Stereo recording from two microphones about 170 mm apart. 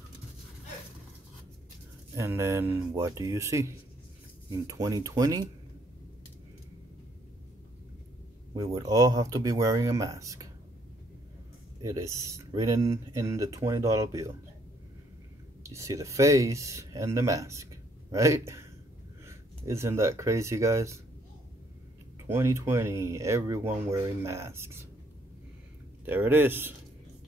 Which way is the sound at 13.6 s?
15° right (ahead or behind).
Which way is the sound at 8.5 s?
20° right (ahead or behind).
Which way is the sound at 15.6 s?
20° right (ahead or behind).